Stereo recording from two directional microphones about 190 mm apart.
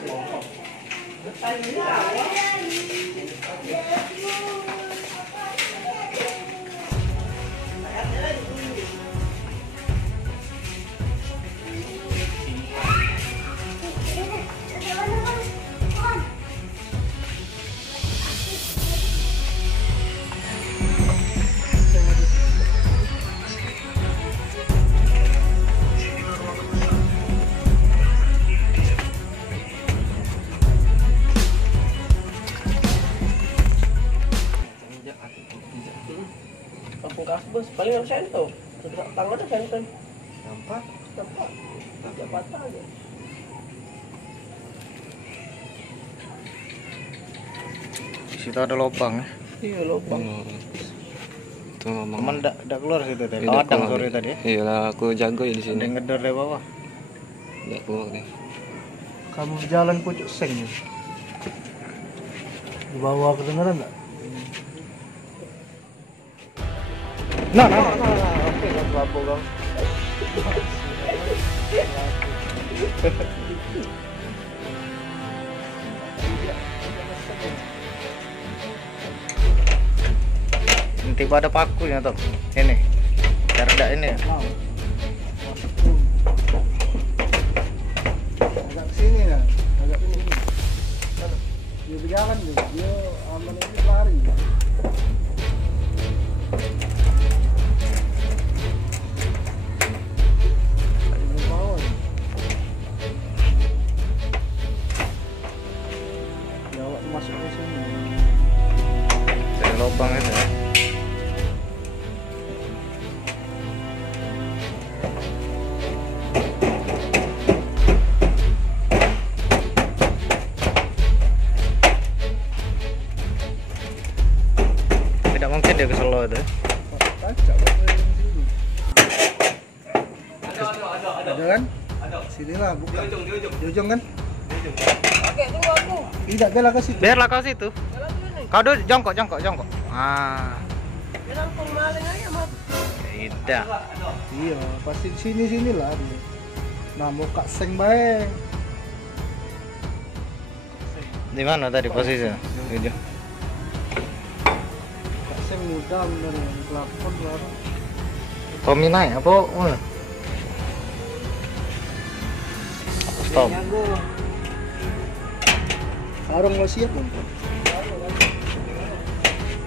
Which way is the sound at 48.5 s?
Centre (ahead or behind).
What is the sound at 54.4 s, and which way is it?
A man's voice, 25° right (ahead or behind).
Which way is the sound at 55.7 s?
15° left (ahead or behind).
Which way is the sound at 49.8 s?
55° right (ahead or behind).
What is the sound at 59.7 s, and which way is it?
A man's voice, centre (ahead or behind).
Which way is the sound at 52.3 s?
15° left (ahead or behind).